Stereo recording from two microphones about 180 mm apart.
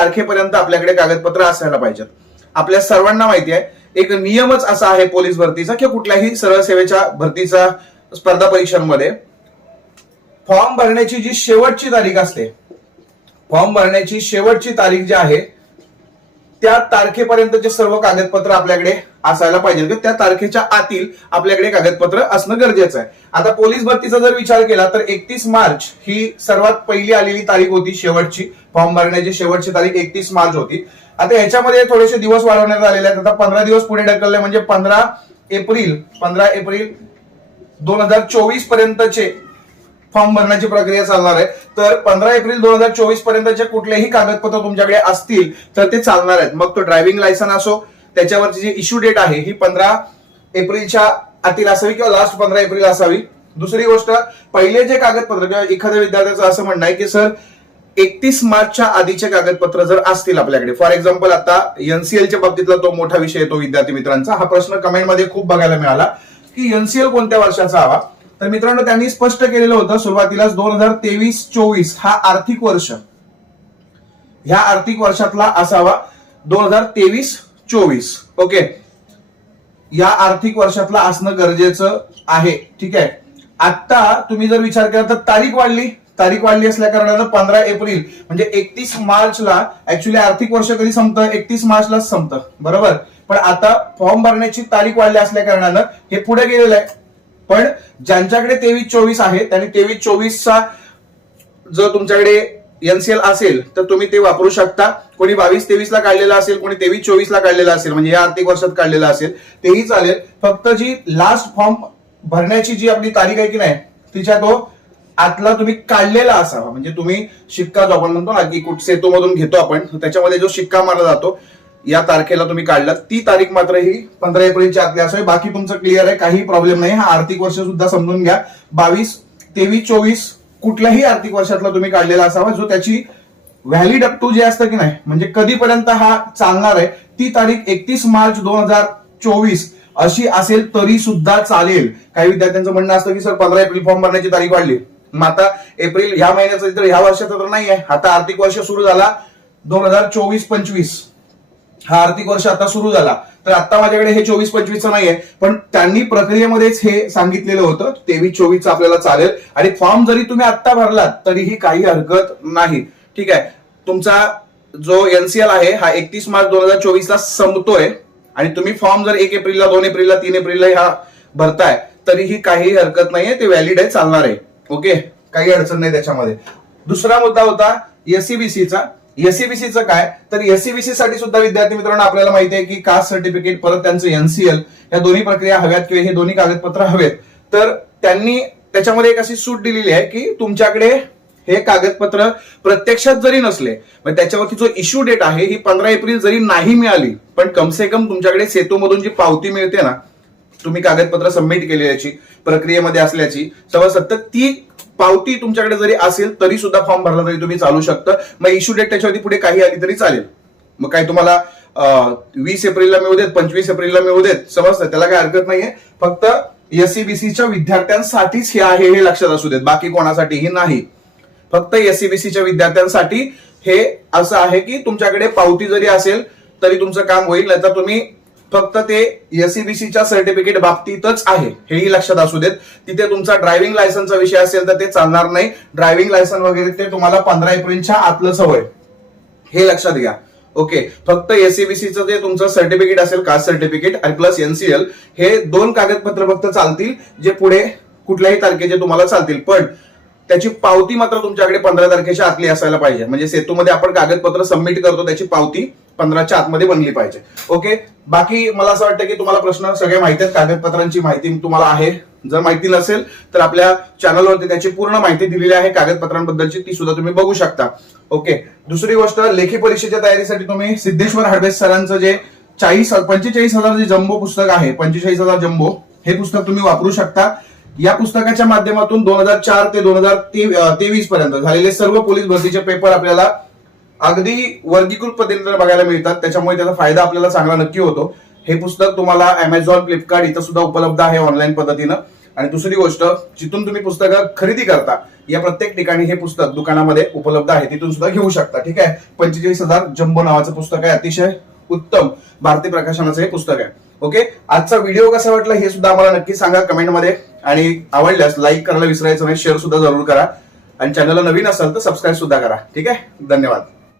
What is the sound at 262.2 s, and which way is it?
A man's voice, 10° left (ahead or behind).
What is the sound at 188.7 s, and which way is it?
Speech, 10° left (ahead or behind).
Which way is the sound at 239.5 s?
15° left (ahead or behind).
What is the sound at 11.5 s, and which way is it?
Speech, 10° left (ahead or behind).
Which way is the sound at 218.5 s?
Centre (ahead or behind).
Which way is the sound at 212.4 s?
5° left (ahead or behind).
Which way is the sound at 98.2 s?
20° left (ahead or behind).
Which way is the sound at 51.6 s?
20° left (ahead or behind).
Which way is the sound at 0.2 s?
5° left (ahead or behind).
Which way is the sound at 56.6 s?
5° left (ahead or behind).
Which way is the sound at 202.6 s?
10° left (ahead or behind).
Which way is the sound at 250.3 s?
5° left (ahead or behind).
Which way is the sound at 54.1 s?
15° left (ahead or behind).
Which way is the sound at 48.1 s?
5° left (ahead or behind).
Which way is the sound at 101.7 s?
5° left (ahead or behind).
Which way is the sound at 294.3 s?
15° left (ahead or behind).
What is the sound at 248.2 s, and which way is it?
A man's voice, 5° left (ahead or behind).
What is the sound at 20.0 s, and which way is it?
Speech, centre (ahead or behind).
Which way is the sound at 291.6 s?
15° left (ahead or behind).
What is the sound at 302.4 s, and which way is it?
A man's voice, 15° left (ahead or behind).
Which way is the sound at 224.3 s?
10° left (ahead or behind).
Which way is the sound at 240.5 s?
5° left (ahead or behind).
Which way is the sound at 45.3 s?
5° left (ahead or behind).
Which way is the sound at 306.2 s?
15° left (ahead or behind).